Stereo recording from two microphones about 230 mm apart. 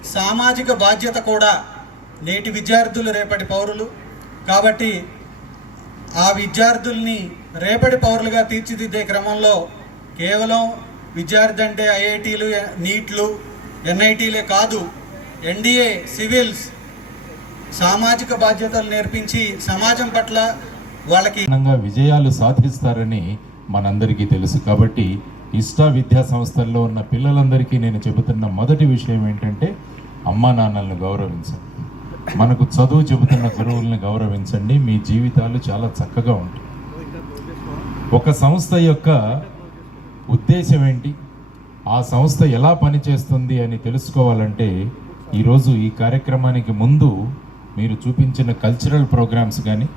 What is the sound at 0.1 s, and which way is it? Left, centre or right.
Speech, left.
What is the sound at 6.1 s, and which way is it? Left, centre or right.
Speech, left.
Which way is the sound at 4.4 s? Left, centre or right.
Left.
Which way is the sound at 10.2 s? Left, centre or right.
Left.